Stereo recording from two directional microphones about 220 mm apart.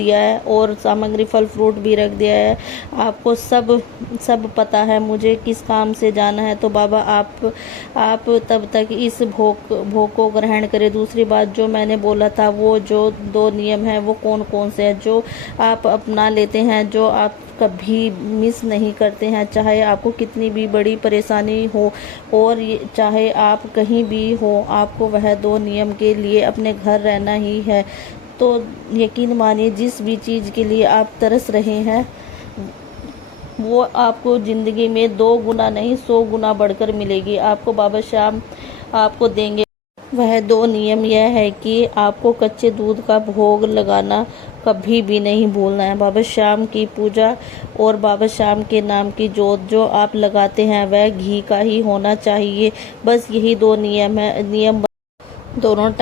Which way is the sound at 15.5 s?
40° left (ahead or behind).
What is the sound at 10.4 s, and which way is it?
Speech, 45° left (ahead or behind).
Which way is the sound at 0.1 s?
35° left (ahead or behind).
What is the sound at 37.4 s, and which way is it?
Speech, 25° left (ahead or behind).